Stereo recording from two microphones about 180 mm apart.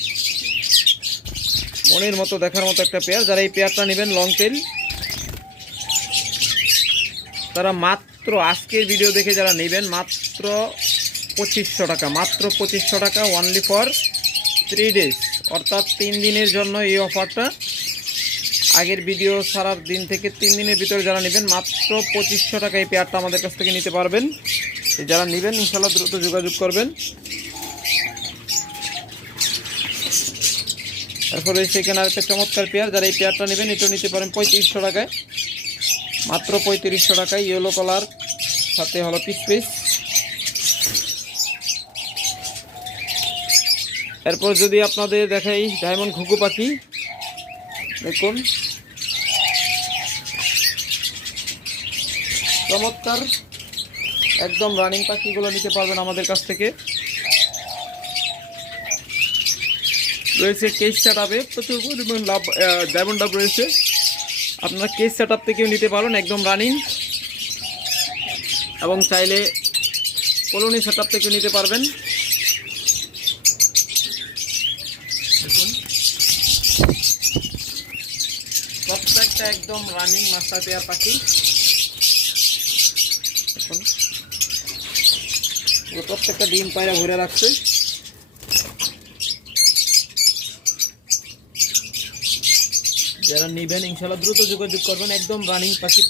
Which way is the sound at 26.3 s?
5° left (ahead or behind).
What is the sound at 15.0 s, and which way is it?
Bird, centre (ahead or behind).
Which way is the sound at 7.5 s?
10° right (ahead or behind).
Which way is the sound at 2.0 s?
5° right (ahead or behind).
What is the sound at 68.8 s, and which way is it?
Speech, 15° left (ahead or behind).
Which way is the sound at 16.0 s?
10° right (ahead or behind).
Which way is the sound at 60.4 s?
10° left (ahead or behind).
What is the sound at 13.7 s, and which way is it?
Speech, 15° right (ahead or behind).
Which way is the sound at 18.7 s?
10° right (ahead or behind).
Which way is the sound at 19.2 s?
15° right (ahead or behind).